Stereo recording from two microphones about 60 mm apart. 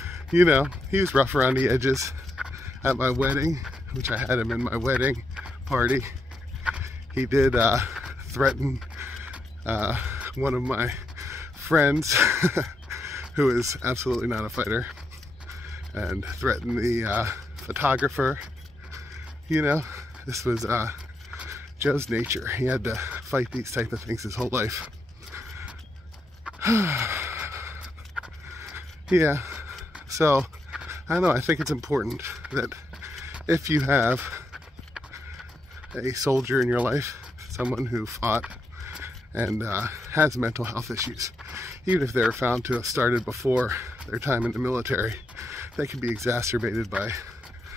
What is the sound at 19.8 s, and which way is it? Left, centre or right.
Speech, right.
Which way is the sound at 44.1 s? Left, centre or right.
Right.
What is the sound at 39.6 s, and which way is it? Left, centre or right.
Speech, right.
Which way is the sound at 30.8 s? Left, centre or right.
Right.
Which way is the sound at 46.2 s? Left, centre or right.
Right.